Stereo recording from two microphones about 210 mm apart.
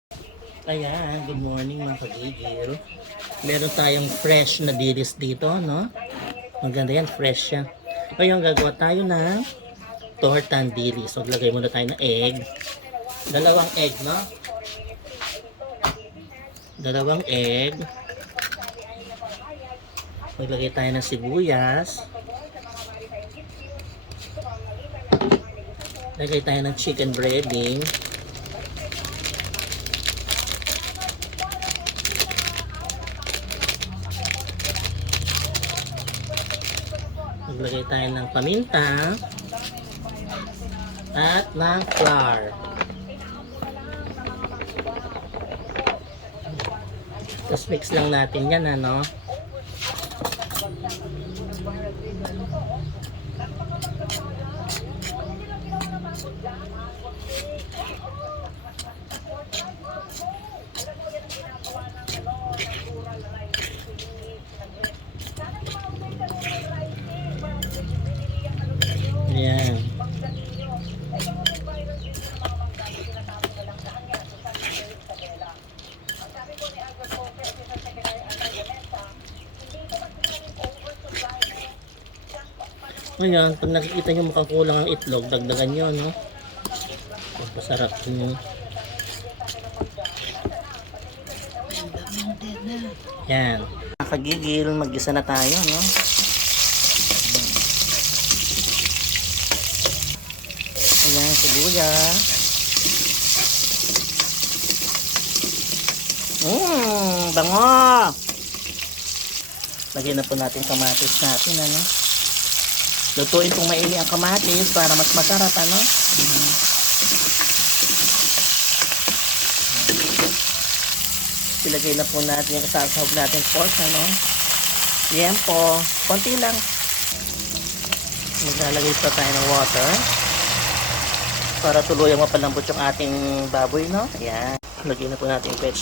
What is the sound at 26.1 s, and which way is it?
Speech, 60° right (ahead or behind).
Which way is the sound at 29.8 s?
65° right (ahead or behind).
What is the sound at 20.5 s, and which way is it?
Speech, 65° right (ahead or behind).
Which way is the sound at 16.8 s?
55° right (ahead or behind).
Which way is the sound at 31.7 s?
65° right (ahead or behind).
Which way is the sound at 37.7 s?
65° right (ahead or behind).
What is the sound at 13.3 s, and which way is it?
Speech, 60° right (ahead or behind).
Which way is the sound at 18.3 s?
60° right (ahead or behind).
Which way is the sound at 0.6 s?
40° right (ahead or behind).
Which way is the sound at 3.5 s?
55° right (ahead or behind).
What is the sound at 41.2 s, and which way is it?
Speech, 65° right (ahead or behind).